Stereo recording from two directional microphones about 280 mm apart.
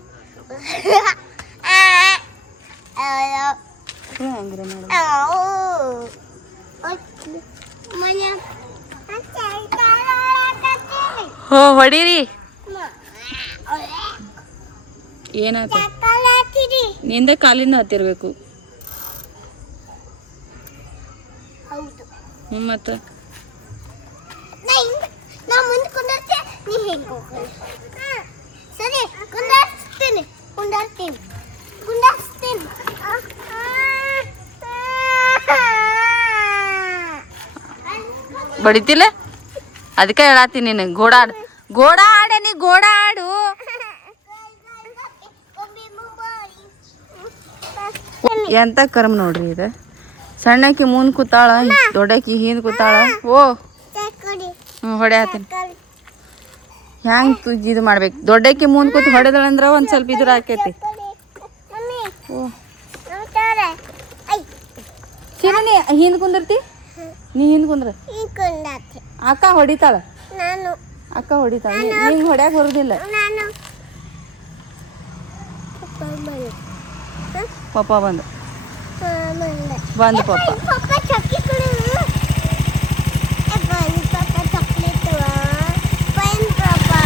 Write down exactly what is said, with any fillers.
ഭയങ്കര ಓ ಹೊಡೀರಿ ಏನಾಯ್ತು ನಿಂದೆ ಕಾಲಿಂದ ಹತ್ತಿರ್ಬೇಕು ಮತ್ತೆ ಸರಿ ಕುಂದಾರ್ಸ್ತೀನಿ ಕುಂದಾರ್ಸ್ತೀನಿ ಕುಂದಾರ್ಸ್ತೀನಿ ಬಡಿತಿಲ್ಲ ಅದಕ್ಕೆ ಹೇಳತ್ತೀನಿ ನೀನು ಗೋಡ ಆಡು ಗೋಡ ಆಡೆ ನೀ ಗೋಡ ಆಡು ಎಂತ ಕರ್ಮ ನೋಡ್ರಿ ಇದು ಸಣ್ಣಕಿ ಮುಂದ್ ಕೂತಾಳ ದೊಡ್ಡಕಿ ಹಿಂದ್ ಕೂತಾಳ ಓ ಹ್ಮ್ ಹೊಡೆ ಆತೀನಿ ಹ್ಯಾಂಗ್ ತುಜ್ ಇದು ಮಾಡ್ಬೇಕು ದೊಡ್ಡಕಿ ಮುಂದ್ ಕೂತ್ ಹೊಡೆದಳಂದ್ರ ಒಂದ್ ಸ್ವಲ್ಪ ಇದ್ರ ಹಾಕೈತಿ ಓ ಚಿರಣಿ ಹಿಂದ್ ಕುಂದಿರ್ತಿ ನೀ ಹಿಂದ್ ಕುಂದ್ರ ಅಕ್ಕ ಹೊಡಿತಾಳ ಅಕ್ಕ ಹೊಡಿತಾಳ ನಿಂಗ್ ಹೊಡ್ಯಾಕ ಬರುದಿಲ್ಲ ಪಪ್ಪ ಬಂದ ಬಂದ ಪಪ್ಪ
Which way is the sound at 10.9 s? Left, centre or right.
Centre.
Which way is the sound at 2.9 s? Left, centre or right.
Centre.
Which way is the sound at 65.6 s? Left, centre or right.
Centre.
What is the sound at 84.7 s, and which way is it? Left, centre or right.
Vehicle, left.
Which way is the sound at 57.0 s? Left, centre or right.
Centre.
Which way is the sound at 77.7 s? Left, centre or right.
Centre.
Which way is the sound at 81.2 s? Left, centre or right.
Centre.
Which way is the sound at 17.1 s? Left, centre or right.
Centre.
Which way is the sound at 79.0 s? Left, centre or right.
Centre.